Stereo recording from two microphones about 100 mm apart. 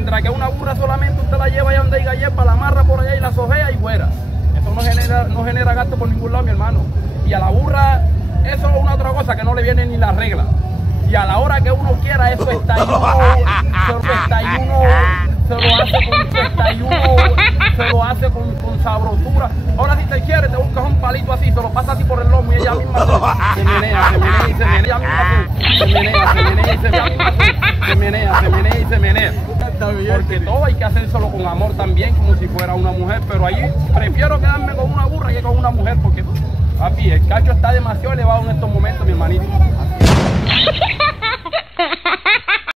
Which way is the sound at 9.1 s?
50° left (ahead or behind).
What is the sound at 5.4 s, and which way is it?
Speech, 45° left (ahead or behind).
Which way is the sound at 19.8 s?
50° left (ahead or behind).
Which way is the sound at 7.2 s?
50° left (ahead or behind).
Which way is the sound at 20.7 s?
30° left (ahead or behind).